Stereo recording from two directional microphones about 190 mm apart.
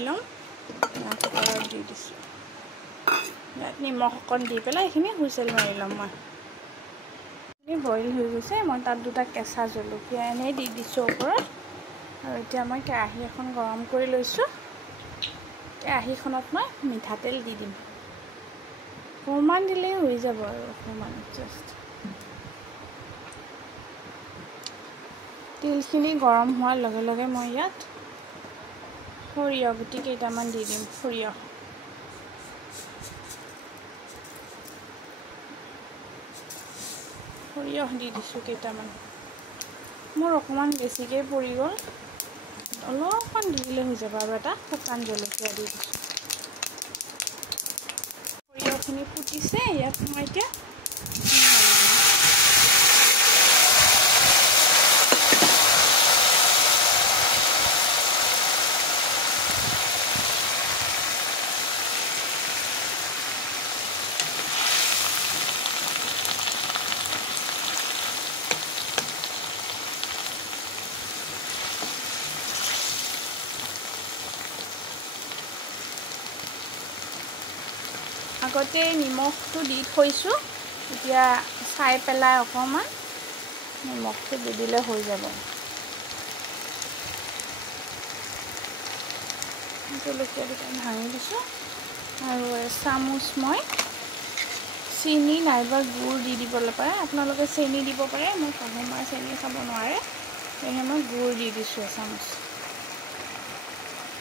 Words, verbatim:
লওঁ নাৰিকলত দি দিছোঁ ইয়াত নিমখ অকণ দি পেলাই এইখিনি হুইচেল মাৰি ল'ম মই এই বইল হৈ গৈছে মই তাত দুটা কেঁচা জলকীয়া এনেই দি দিছোঁ ওপৰত আৰু এতিয়া মই কেৰাহী এখন গৰম কৰি লৈছোঁ কেৰাহীখনত মই মিঠাতেল দি দিম অকণমান দিলেই হৈ যাব আৰু অকণমান জাষ্ট তেলখিনি গৰম হোৱাৰ লগে লগে মই ইয়াত সৰিয়হ গুটি কেইটামান দি দিম সৰিয়হ সৰিয়হ দি দিছোঁ কেইটামান মোৰ অকণমান বেছিকৈ পৰি গ'ল অলপমান দি দিলে হৈ যাব আৰু এটা শুকান জলকীয়া দি দিছোঁ সৰিয়হখিনি ফুটিছে ইয়াত মই এতিয়া আগতে নিমখটো দি থৈছোঁ এতিয়া চাই পেলাই অকণমান নিমখটো দি দিলে হৈ যাব জলকীয়া দুটা ভাঙি দিছোঁ আৰু এচামুচ মই চেনি নাইবা গুড় দি দিবলৈ পাৰে আপোনালোকে চেনি দিব পাৰে মই শাহু মায়ে চেনি খাব নোৱাৰে সেয়েহে মই গুড় দি দিছোঁ এচামুচ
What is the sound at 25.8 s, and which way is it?
A woman's voice, 20° right (ahead or behind).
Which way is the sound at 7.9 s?
10° right (ahead or behind).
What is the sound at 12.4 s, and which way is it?
Speech, 10° right (ahead or behind).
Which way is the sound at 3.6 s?
15° right (ahead or behind).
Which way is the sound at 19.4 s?
15° right (ahead or behind).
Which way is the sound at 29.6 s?
20° right (ahead or behind).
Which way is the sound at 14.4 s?
15° right (ahead or behind).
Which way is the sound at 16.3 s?
15° right (ahead or behind).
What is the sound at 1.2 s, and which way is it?
Water, 15° left (ahead or behind).